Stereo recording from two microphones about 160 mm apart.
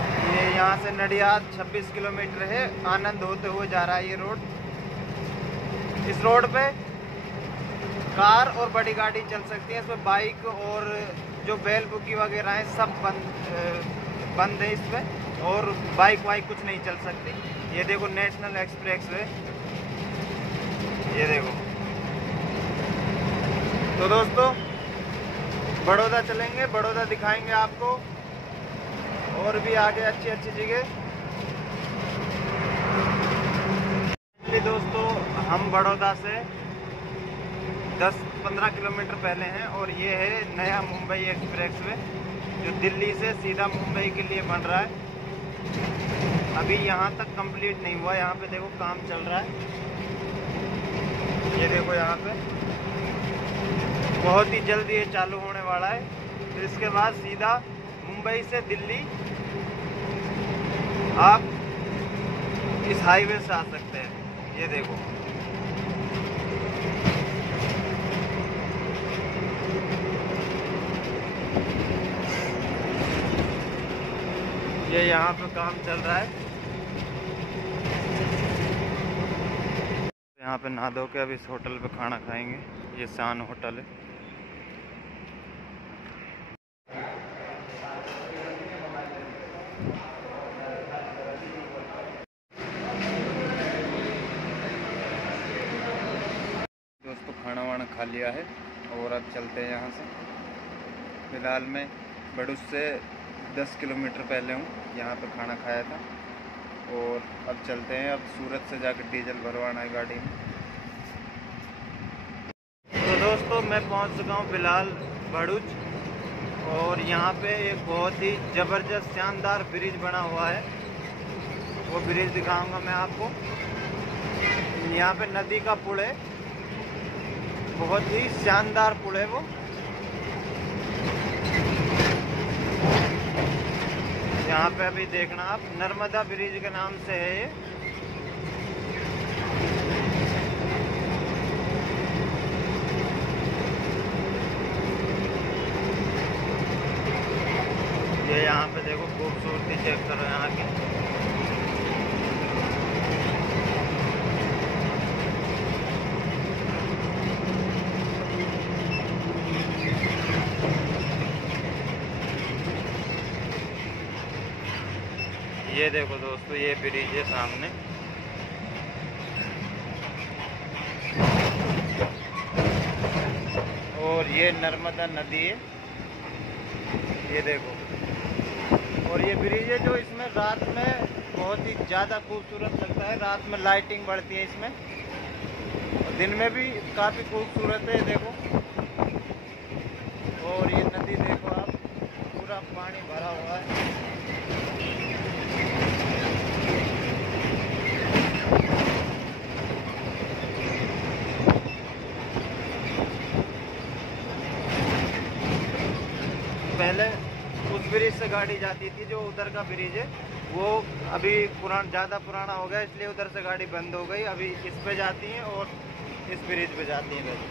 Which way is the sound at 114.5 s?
5° left (ahead or behind).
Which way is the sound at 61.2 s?
10° left (ahead or behind).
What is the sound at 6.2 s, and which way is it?
Speech, 5° left (ahead or behind).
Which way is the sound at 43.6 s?
15° left (ahead or behind).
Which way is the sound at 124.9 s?
20° left (ahead or behind).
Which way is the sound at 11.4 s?
5° left (ahead or behind).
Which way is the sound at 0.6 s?
5° left (ahead or behind).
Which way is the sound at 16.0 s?
5° left (ahead or behind).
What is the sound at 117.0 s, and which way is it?
Speech, 10° left (ahead or behind).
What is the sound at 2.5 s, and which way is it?
Speech, 5° left (ahead or behind).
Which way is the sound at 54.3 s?
5° left (ahead or behind).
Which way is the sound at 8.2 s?
Centre (ahead or behind).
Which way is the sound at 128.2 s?
20° left (ahead or behind).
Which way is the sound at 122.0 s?
15° left (ahead or behind).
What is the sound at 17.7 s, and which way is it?
Speech, 5° left (ahead or behind).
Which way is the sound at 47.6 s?
15° left (ahead or behind).